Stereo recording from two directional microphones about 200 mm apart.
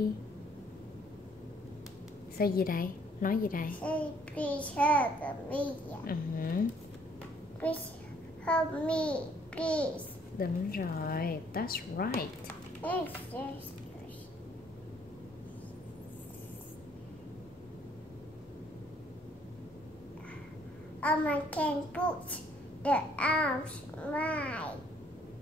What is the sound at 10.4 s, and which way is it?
A woman's voice, 45° left (ahead or behind).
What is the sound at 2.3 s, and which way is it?
A woman's voice, 45° left (ahead or behind).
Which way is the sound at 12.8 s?
10° left (ahead or behind).